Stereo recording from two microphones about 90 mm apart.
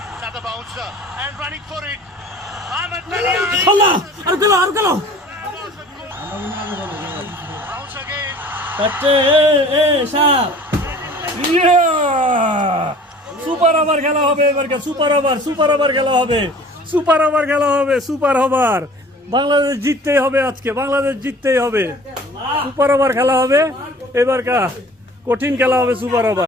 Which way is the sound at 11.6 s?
80° right.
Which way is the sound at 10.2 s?
90° right.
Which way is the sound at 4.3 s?
40° right (ahead or behind).